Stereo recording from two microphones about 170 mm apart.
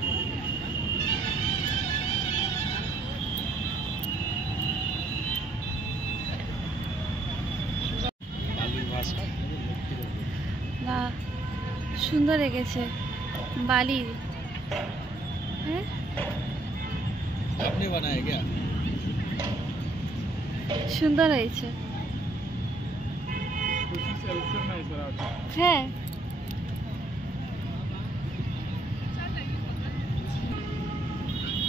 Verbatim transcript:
বাহ, সুন্দর লেগেছে বালির। হ্যাঁ, আপনি বানায় क्या? সুন্দর হয়েছে। হ্যাঁ,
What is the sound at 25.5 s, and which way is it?
Speech, 15° left (ahead or behind).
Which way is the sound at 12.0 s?
5° right (ahead or behind).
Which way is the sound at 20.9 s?
Centre (ahead or behind).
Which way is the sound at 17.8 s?
65° left (ahead or behind).